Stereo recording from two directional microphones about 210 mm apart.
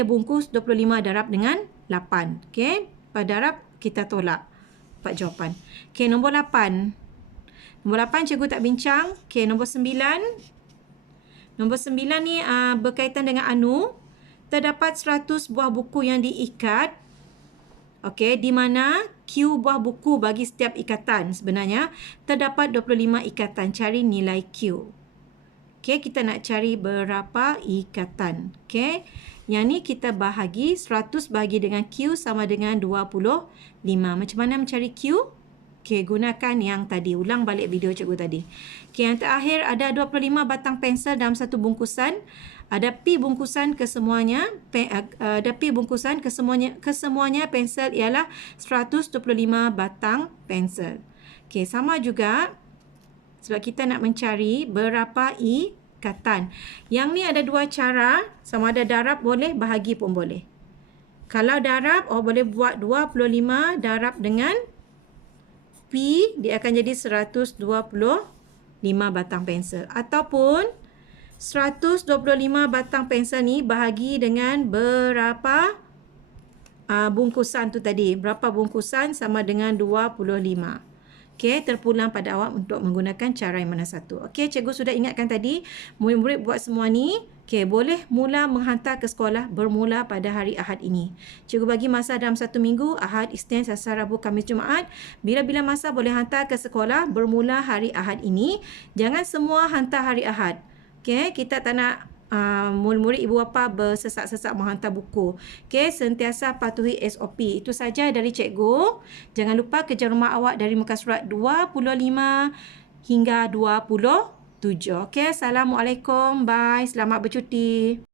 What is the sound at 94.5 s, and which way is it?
A woman's voice, 50° right (ahead or behind).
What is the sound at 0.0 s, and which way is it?
A woman's voice, 50° right (ahead or behind).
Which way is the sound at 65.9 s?
50° right (ahead or behind).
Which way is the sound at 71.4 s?
50° right (ahead or behind).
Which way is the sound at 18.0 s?
50° right (ahead or behind).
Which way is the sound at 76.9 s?
50° right (ahead or behind).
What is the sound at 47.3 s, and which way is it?
A woman's voice, 50° right (ahead or behind).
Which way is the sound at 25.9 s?
50° right (ahead or behind).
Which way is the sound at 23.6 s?
50° right (ahead or behind).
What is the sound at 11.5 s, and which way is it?
A woman's voice, 50° right (ahead or behind).